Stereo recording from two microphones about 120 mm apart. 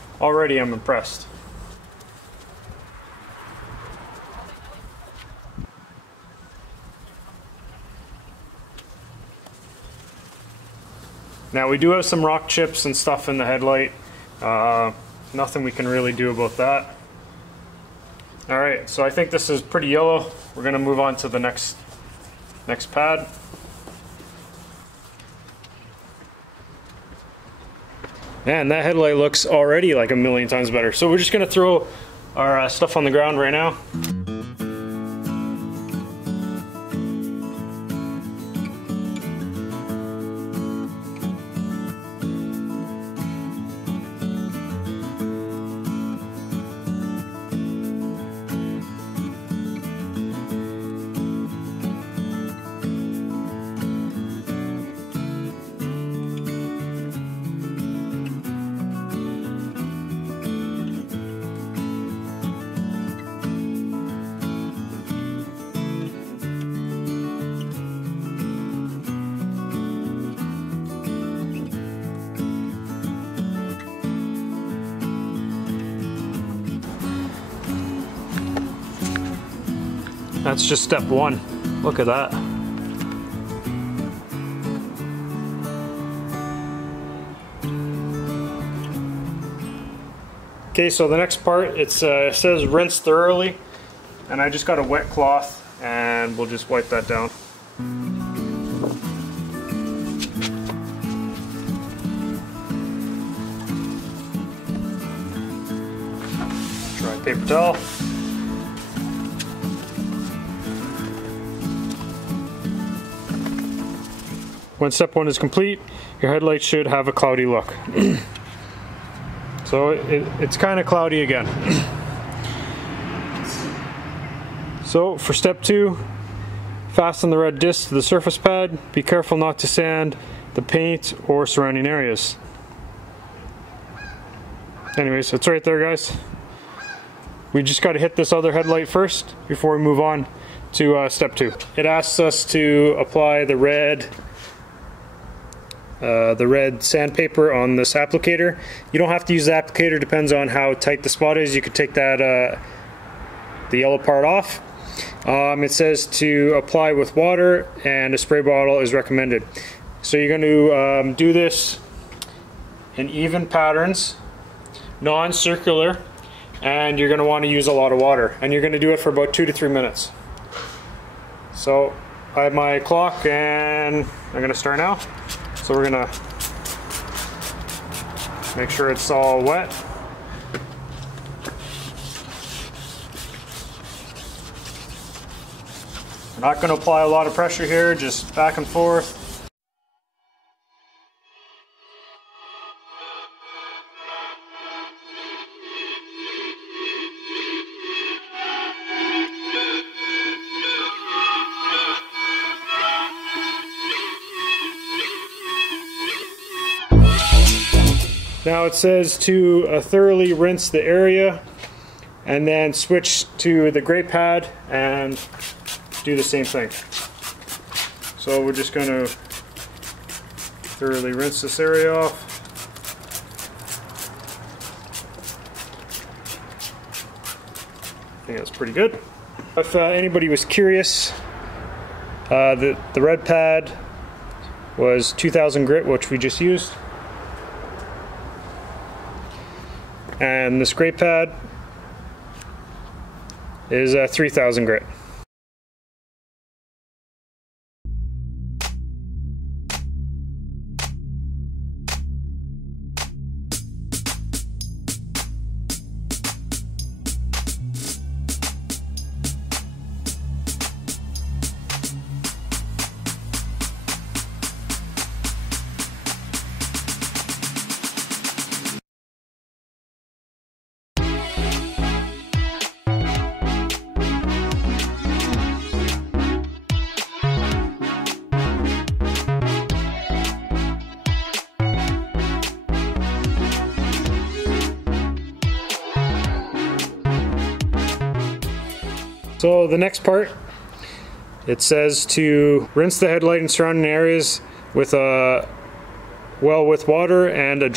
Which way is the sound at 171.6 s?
20° left (ahead or behind).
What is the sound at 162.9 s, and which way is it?
Speech, 5° left (ahead or behind).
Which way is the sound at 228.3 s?
15° left (ahead or behind).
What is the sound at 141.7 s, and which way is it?
Speech, 10° left (ahead or behind).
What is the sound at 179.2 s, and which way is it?
Speech, 5° left (ahead or behind).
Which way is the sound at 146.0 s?
10° left (ahead or behind).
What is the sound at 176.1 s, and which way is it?
Shuffle, centre (ahead or behind).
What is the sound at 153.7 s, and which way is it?
Speech, 10° left (ahead or behind).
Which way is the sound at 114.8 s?
20° right (ahead or behind).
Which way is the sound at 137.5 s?
10° right (ahead or behind).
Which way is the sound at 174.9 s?
Centre (ahead or behind).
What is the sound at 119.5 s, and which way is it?
Speech, 10° right (ahead or behind).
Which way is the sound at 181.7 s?
5° right (ahead or behind).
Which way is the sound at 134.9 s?
20° right (ahead or behind).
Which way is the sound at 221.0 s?
5° left (ahead or behind).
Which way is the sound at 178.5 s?
20° left (ahead or behind).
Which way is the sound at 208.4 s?
15° right (ahead or behind).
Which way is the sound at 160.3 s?
10° left (ahead or behind).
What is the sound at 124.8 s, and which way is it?
Speech, 20° right (ahead or behind).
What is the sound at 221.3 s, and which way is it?
Speech, 15° left (ahead or behind).